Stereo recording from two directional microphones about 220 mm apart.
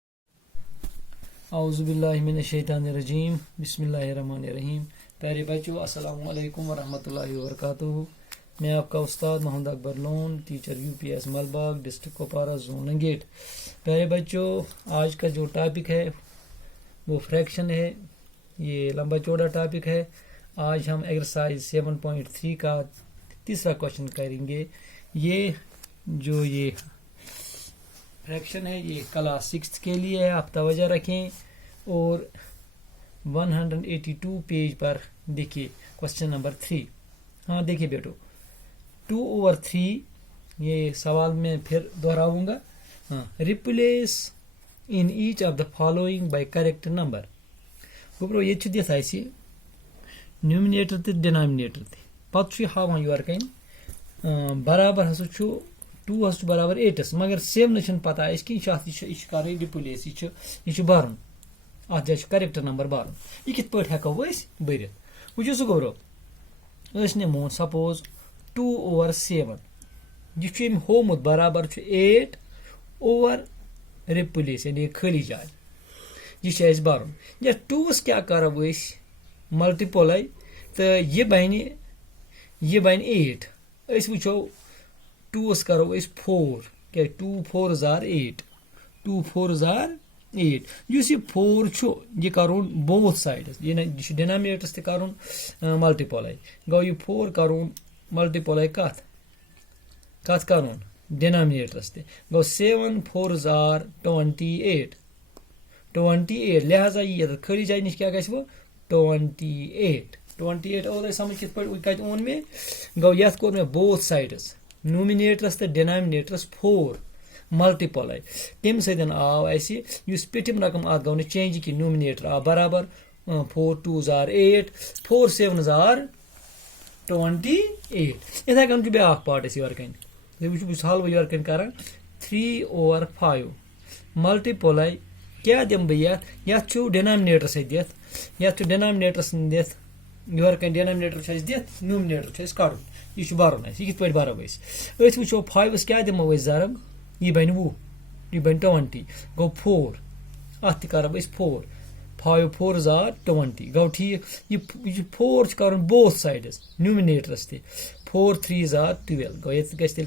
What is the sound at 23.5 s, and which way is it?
Speech, 35° left (ahead or behind).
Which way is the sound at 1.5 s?
25° left (ahead or behind).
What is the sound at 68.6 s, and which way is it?
Speech, 30° left (ahead or behind).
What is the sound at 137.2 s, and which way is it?
Speech, 40° left (ahead or behind).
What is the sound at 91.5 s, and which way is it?
Speech, 40° left (ahead or behind).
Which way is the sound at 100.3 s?
40° left (ahead or behind).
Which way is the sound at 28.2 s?
40° left (ahead or behind).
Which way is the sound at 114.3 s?
40° left (ahead or behind).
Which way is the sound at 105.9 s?
40° left (ahead or behind).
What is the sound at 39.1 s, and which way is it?
Speech, 35° left (ahead or behind).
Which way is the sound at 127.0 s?
35° left (ahead or behind).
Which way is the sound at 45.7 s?
45° left (ahead or behind).